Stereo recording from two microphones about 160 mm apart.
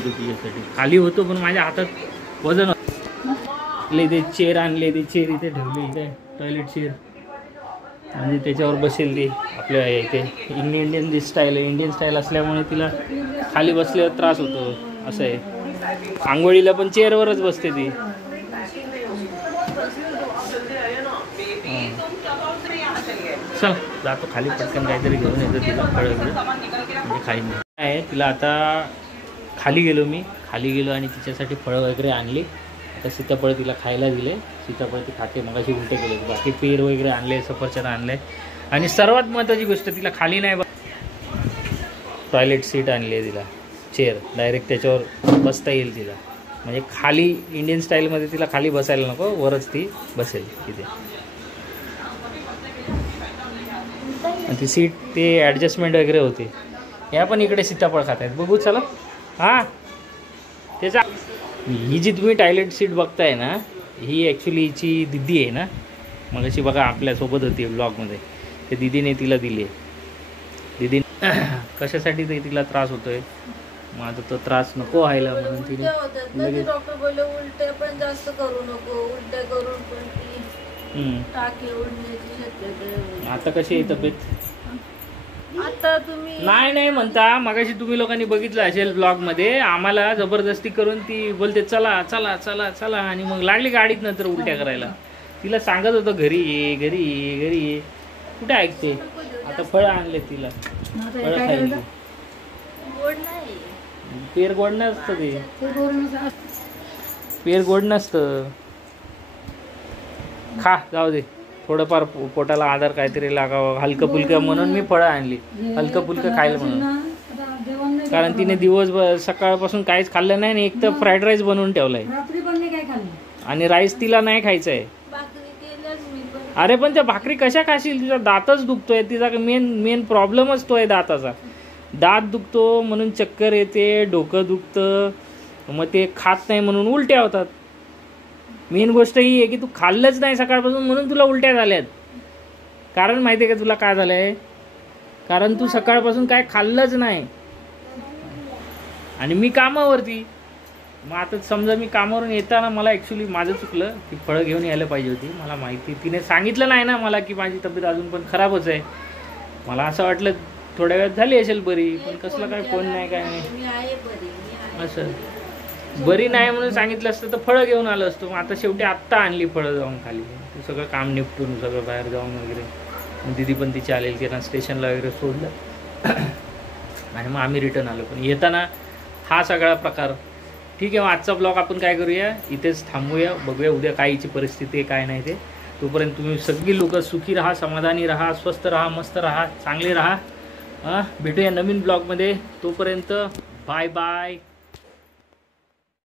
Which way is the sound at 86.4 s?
45° right (ahead or behind).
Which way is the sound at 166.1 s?
5° left (ahead or behind).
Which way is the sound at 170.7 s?
5° left (ahead or behind).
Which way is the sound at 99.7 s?
45° right (ahead or behind).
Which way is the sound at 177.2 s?
Centre (ahead or behind).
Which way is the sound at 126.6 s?
10° left (ahead or behind).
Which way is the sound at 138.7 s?
10° left (ahead or behind).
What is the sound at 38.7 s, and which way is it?
A man's voice, 5° left (ahead or behind).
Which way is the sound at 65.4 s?
5° left (ahead or behind).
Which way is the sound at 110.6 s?
10° left (ahead or behind).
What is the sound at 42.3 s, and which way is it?
A man's voice, 10° left (ahead or behind).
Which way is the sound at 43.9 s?
10° left (ahead or behind).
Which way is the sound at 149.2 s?
10° left (ahead or behind).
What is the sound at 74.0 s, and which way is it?
Speech, 10° right (ahead or behind).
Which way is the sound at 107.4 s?
5° left (ahead or behind).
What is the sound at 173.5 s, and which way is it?
Speech, centre (ahead or behind).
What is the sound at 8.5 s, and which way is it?
Speech, 25° right (ahead or behind).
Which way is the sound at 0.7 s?
5° left (ahead or behind).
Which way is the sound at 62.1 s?
5° left (ahead or behind).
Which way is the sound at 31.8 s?
35° right (ahead or behind).